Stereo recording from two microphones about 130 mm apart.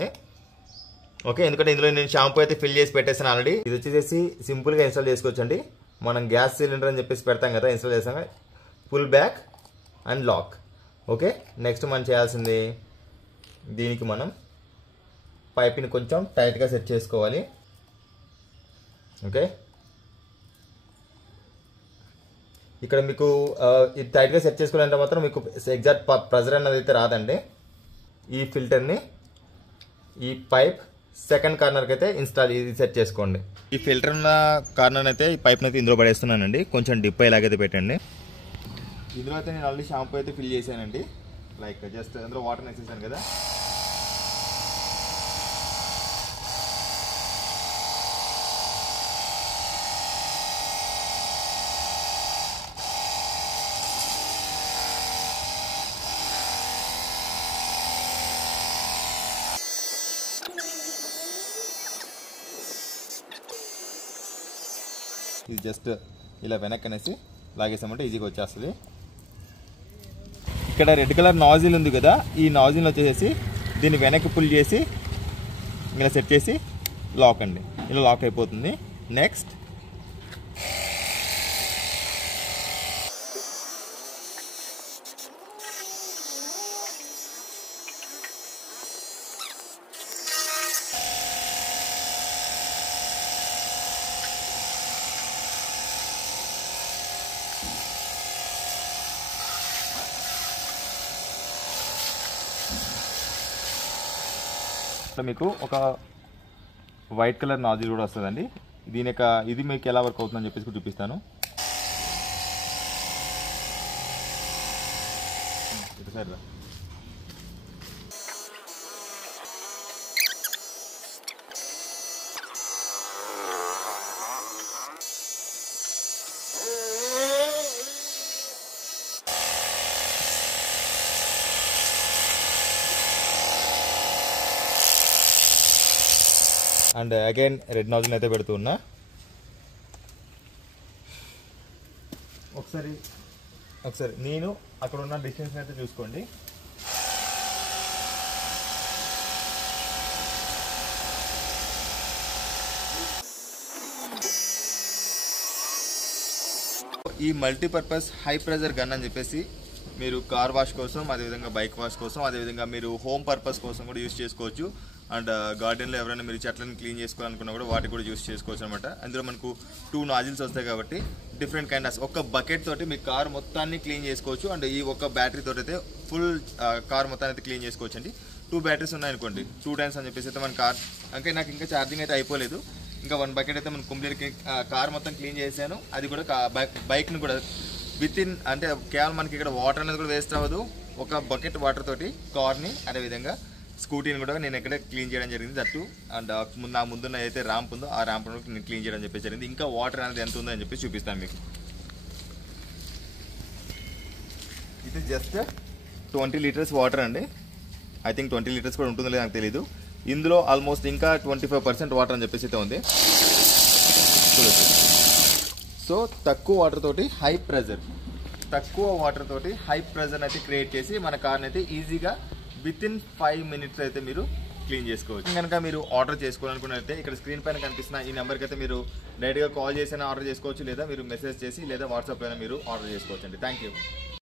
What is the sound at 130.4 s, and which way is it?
Ratchet, 10° right (ahead or behind).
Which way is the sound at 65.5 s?
45° left (ahead or behind).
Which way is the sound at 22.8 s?
25° left (ahead or behind).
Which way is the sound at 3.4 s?
25° left (ahead or behind).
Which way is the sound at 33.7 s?
50° left (ahead or behind).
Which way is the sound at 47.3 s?
50° left (ahead or behind).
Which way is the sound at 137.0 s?
55° left (ahead or behind).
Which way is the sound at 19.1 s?
25° left (ahead or behind).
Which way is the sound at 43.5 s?
50° left (ahead or behind).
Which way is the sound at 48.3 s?
50° left (ahead or behind).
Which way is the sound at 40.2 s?
45° left (ahead or behind).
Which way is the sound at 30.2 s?
25° left (ahead or behind).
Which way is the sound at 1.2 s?
15° left (ahead or behind).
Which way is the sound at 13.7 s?
25° left (ahead or behind).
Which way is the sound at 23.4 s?
25° left (ahead or behind).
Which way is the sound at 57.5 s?
55° left (ahead or behind).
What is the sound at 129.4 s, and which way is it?
Electric toothbrush, 10° right (ahead or behind).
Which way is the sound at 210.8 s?
5° right (ahead or behind).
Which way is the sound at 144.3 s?
15° left (ahead or behind).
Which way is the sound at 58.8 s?
45° left (ahead or behind).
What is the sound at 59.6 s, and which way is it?
Music, 5° left (ahead or behind).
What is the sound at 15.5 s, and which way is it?
Speech, 25° left (ahead or behind).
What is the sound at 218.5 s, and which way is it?
A man's voice, 5° left (ahead or behind).